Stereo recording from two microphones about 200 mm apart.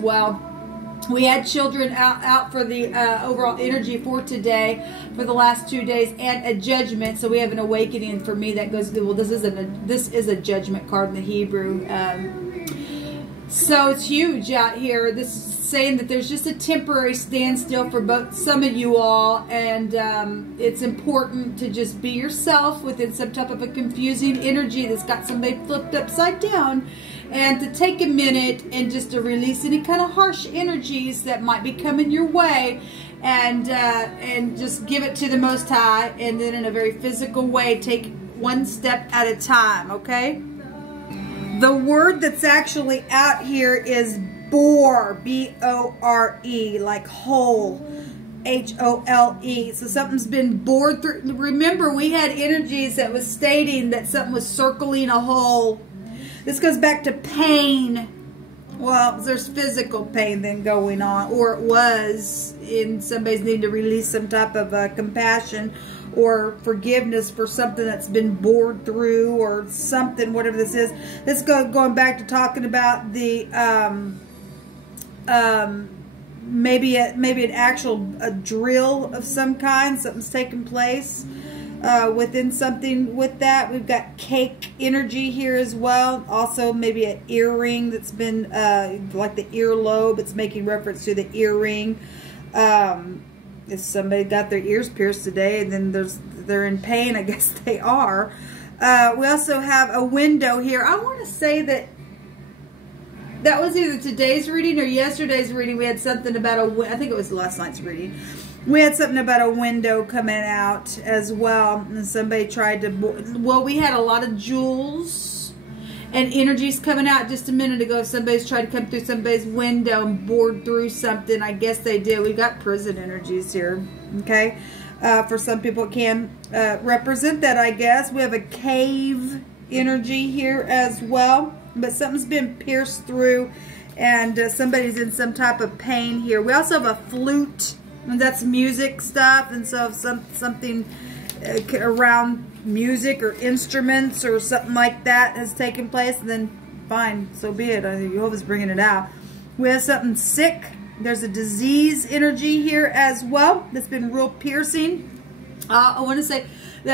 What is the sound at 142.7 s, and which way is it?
Speech, 40° left (ahead or behind).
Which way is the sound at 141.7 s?
60° left (ahead or behind).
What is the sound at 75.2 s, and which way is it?
A woman's voice, 55° left (ahead or behind).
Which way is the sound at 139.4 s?
65° left (ahead or behind).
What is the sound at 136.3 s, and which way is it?
A woman's voice, 70° left (ahead or behind).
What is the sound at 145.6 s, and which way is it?
Speech, 40° left (ahead or behind).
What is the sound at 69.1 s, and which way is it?
A woman's voice, 60° left (ahead or behind).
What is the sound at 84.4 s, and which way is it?
Speech, 35° left (ahead or behind).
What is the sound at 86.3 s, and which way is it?
A woman's voice, 60° left (ahead or behind).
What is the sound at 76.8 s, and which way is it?
A woman's voice, 55° left (ahead or behind).